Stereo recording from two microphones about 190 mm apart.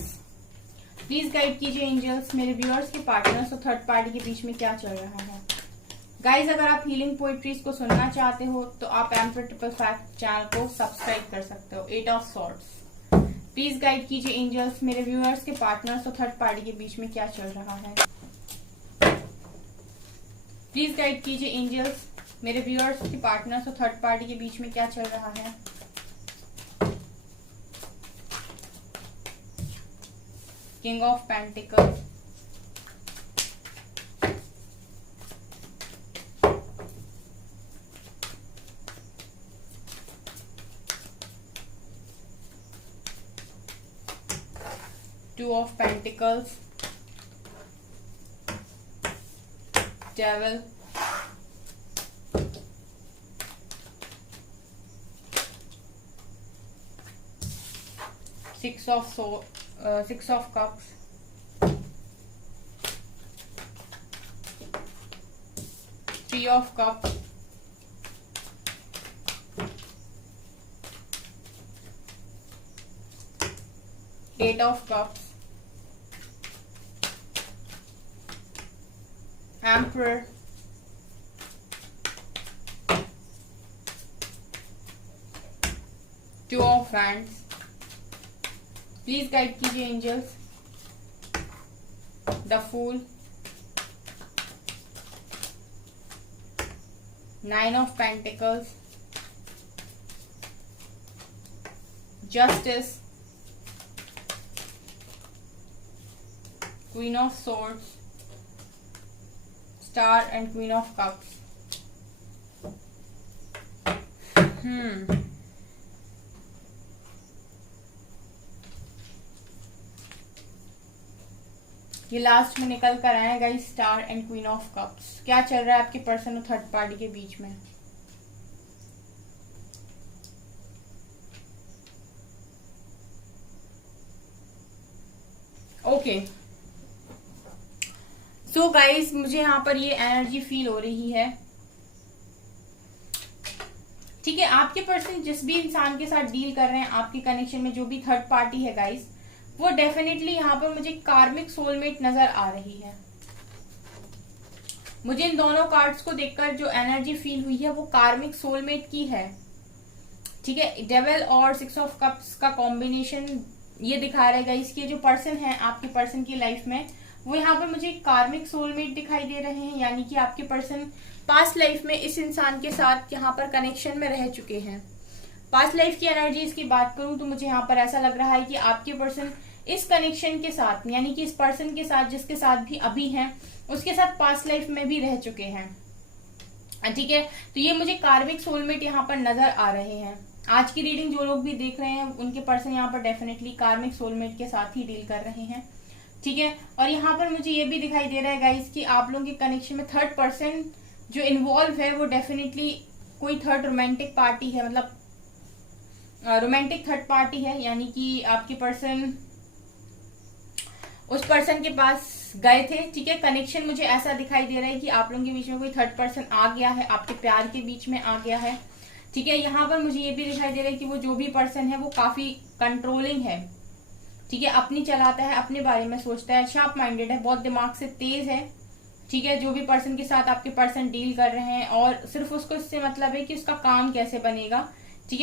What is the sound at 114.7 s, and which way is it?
A woman's voice, 55° left (ahead or behind).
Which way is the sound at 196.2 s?
45° left (ahead or behind).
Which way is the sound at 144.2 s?
50° left (ahead or behind).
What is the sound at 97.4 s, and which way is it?
A woman's voice, 55° left (ahead or behind).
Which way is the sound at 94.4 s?
35° left (ahead or behind).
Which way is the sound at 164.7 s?
50° left (ahead or behind).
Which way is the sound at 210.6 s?
50° left (ahead or behind).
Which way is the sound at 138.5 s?
45° left (ahead or behind).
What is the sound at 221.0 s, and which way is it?
A woman's voice, 55° left (ahead or behind).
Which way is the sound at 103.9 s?
35° left (ahead or behind).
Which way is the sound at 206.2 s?
55° left (ahead or behind).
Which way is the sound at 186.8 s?
50° left (ahead or behind).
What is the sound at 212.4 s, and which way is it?
A woman's voice, 50° left (ahead or behind).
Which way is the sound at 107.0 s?
55° left (ahead or behind).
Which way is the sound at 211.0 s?
60° left (ahead or behind).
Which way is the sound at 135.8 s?
60° left (ahead or behind).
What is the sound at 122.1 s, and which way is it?
A woman's voice, 50° left (ahead or behind).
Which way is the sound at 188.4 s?
50° left (ahead or behind).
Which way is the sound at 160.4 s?
55° left (ahead or behind).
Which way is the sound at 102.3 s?
55° left (ahead or behind).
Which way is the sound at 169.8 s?
50° left (ahead or behind).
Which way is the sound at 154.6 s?
50° left (ahead or behind).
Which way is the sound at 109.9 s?
55° left (ahead or behind).